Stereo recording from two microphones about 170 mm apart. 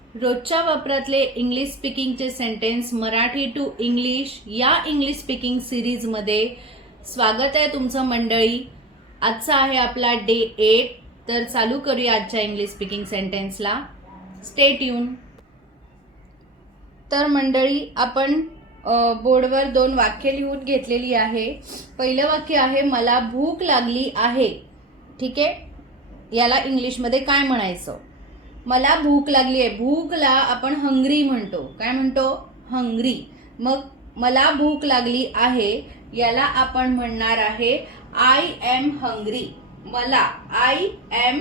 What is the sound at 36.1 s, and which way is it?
A woman's voice, 65° right (ahead or behind).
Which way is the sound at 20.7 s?
55° right (ahead or behind).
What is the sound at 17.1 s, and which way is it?
A woman's voice, 25° right (ahead or behind).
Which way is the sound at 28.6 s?
45° right (ahead or behind).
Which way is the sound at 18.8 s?
40° right (ahead or behind).